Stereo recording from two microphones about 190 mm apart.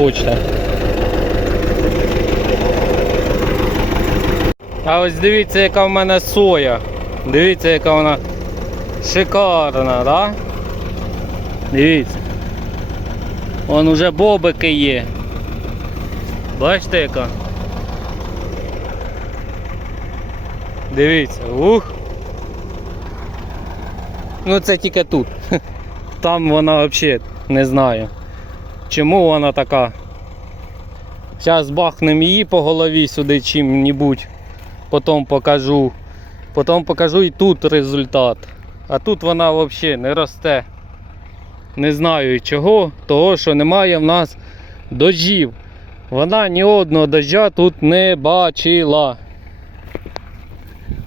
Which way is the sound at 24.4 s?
15° right (ahead or behind).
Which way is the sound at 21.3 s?
40° left (ahead or behind).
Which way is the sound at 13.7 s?
5° right (ahead or behind).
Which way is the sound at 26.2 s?
15° right (ahead or behind).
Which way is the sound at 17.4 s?
30° left (ahead or behind).